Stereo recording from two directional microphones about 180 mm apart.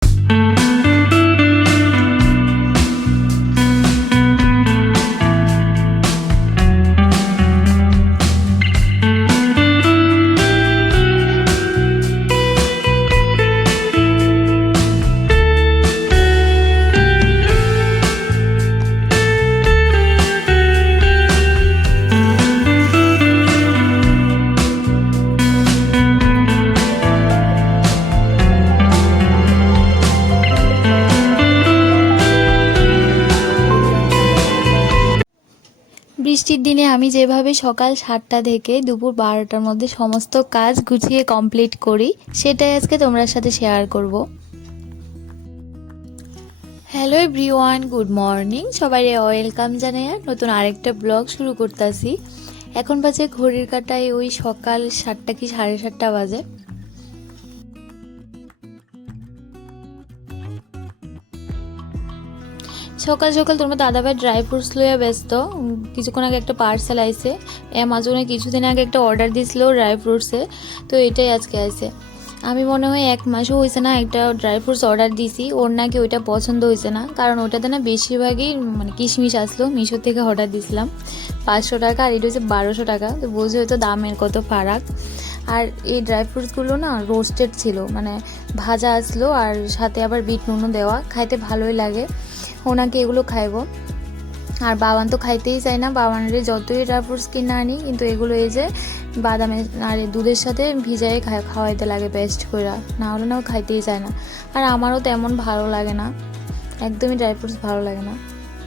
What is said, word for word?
বৃষ্টির দিনে আমি যেভাবে সকাল সাতটা থেকে দুপুর বারোটার মধ্যে সমস্ত কাজ গুছিয়ে কমপ্লিট করি সেটাই আজকে তোমাদের সাথে শেয়ার করব। হ্যালো এভরিওয়ান, গুড মর্নিং, সবাই ওয়েলকাম জানাই নতুন আরেকটা ব্লগ শুরু করতেছি। এখন বাজে ঘড়ির কাঁটায় ওই সকাল সাতটা কি সাড়ে সাতটা বাজে। সকাল সকাল তোমার দাদাভাই ড্রাই ফ্রুটস লইয়া ব্যস্ত। কিছুক্ষণ আগে একটা পার্সেল আইছে, অ্যামাজনে কিছুদিন আগে একটা অর্ডার দিয়েছিল ড্রাই ফ্রুটসে, তো এটাই আজকে আইছে। আমি মনে হয় এক মাসও হয়েছে না একটা ড্রাই ফ্রুটস অর্ডার দিয়েছি, ওর নাকি ওইটা পছন্দ হয়েছে না, কারণ ওটাতে না বেশিরভাগই মানে কিশমিশ আসলো। মিশো থেকে অর্ডার দিয়েছিলাম পাঁচশো টাকা, আর এটা হচ্ছে বারোশো টাকা, তো বুঝে হয়তো দামের কত ফারাক। আর এই ড্রাই ফ্রুটসগুলো না রোস্টেড ছিল, মানে ভাজা আসলো, আর সাথে আবার বিট নুনও দেওয়া, খাইতে ভালোই লাগে। ওনাকে এগুলো খাইব, আর বাবান তো খাইতেই চায় না। বাবানের যতই ড্রাই ফ্রুটস কিনে আনি, কিন্তু এগুলো এই যে বাদামের আর দুধের সাথে ভিজাই খাওয়াইতে লাগে পেস্ট করে, না হলে না ও খাইতেই চায় না। আর আমারও তেমন ভালো লাগে না, একদমই ড্রাই ফ্রুটস ভালো লাগে না।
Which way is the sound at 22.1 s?
Centre (ahead or behind).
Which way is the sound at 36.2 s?
40° left (ahead or behind).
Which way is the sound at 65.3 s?
30° left (ahead or behind).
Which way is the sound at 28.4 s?
Centre (ahead or behind).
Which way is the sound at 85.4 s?
20° left (ahead or behind).